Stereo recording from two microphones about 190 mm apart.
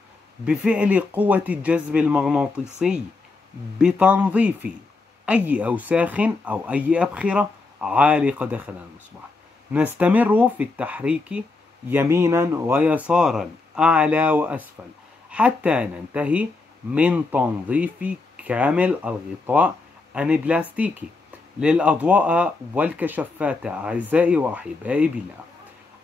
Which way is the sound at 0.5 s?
5° right (ahead or behind).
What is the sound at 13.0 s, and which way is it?
Speech, 5° right (ahead or behind).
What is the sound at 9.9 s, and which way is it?
Speech, 10° right (ahead or behind).